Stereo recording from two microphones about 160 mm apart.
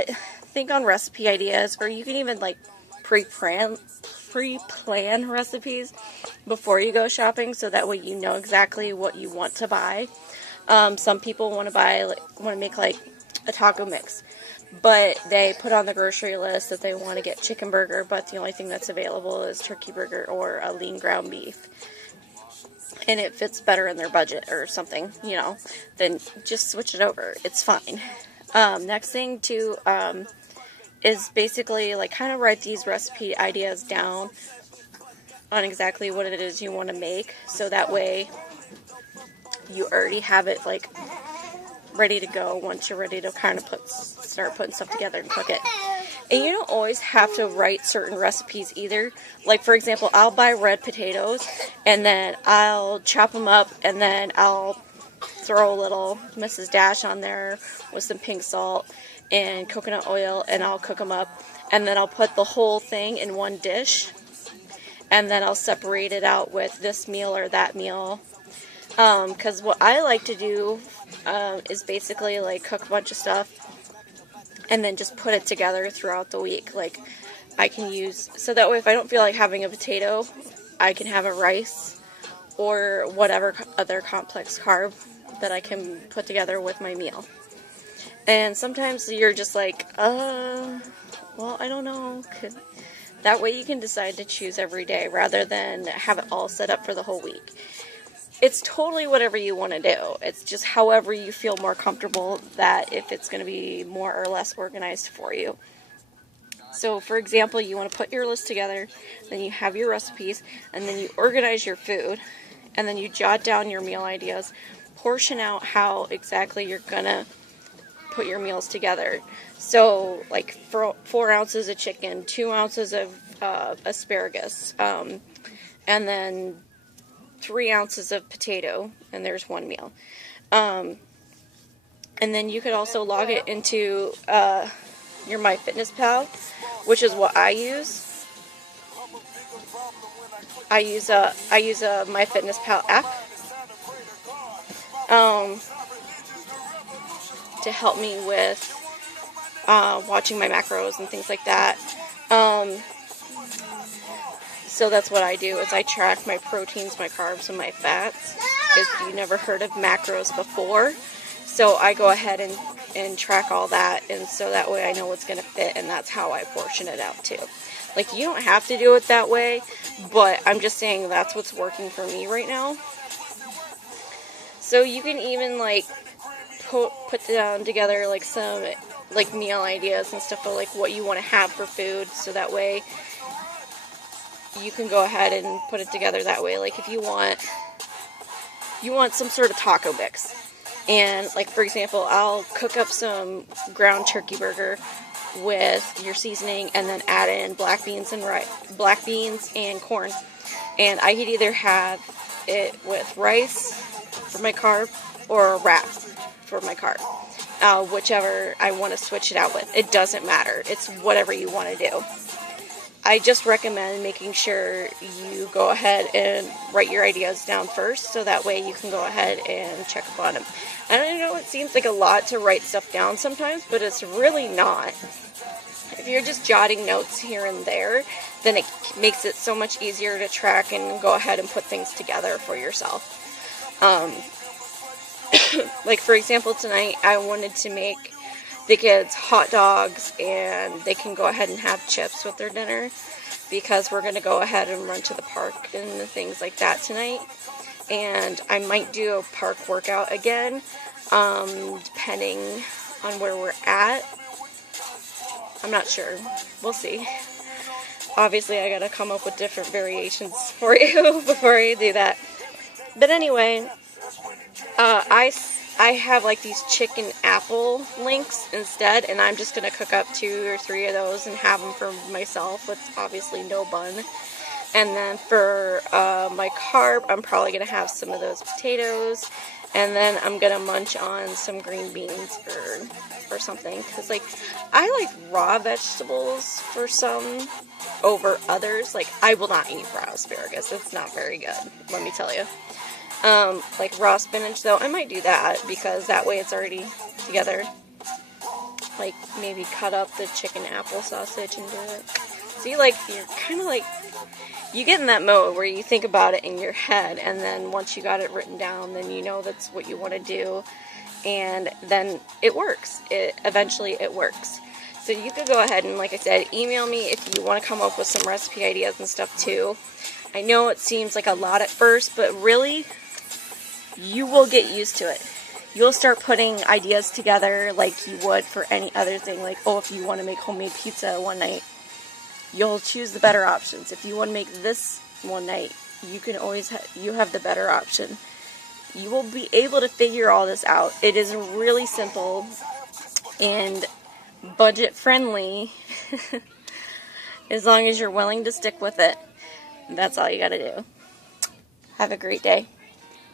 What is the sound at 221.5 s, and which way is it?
Speech, 10° left (ahead or behind).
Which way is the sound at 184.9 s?
10° left (ahead or behind).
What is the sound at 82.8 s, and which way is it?
A woman's voice, 15° left (ahead or behind).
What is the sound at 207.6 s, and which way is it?
Speech, 10° left (ahead or behind).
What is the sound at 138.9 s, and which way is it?
Music, 30° right (ahead or behind).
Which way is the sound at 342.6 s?
35° right (ahead or behind).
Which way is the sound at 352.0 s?
20° left (ahead or behind).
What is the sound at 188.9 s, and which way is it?
Speech, 15° left (ahead or behind).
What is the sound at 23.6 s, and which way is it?
A woman's voice, 15° left (ahead or behind).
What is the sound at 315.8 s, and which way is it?
A woman's voice, 10° left (ahead or behind).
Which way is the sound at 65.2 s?
15° left (ahead or behind).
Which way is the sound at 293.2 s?
10° left (ahead or behind).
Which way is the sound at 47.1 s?
15° left (ahead or behind).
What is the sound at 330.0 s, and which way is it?
Speech, 20° left (ahead or behind).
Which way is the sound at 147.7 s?
10° left (ahead or behind).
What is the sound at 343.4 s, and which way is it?
A woman's voice, 15° left (ahead or behind).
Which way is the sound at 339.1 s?
15° left (ahead or behind).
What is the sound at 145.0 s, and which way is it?
Speech, 10° left (ahead or behind).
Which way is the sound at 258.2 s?
10° left (ahead or behind).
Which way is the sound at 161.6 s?
10° left (ahead or behind).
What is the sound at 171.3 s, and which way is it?
Speech, 35° right (ahead or behind).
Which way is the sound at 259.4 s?
10° left (ahead or behind).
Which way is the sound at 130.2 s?
10° left (ahead or behind).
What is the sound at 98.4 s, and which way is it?
Speech, 15° left (ahead or behind).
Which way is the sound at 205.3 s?
15° left (ahead or behind).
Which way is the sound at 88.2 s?
10° left (ahead or behind).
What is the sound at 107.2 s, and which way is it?
Speech, 10° left (ahead or behind).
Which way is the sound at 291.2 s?
10° left (ahead or behind).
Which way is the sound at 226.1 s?
10° left (ahead or behind).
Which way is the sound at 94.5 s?
10° left (ahead or behind).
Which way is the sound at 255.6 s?
15° left (ahead or behind).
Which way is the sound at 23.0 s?
15° left (ahead or behind).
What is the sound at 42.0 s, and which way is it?
A woman's voice, 15° left (ahead or behind).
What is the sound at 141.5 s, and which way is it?
Speech, 10° left (ahead or behind).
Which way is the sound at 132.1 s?
10° left (ahead or behind).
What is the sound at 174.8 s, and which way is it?
Speech, 10° left (ahead or behind).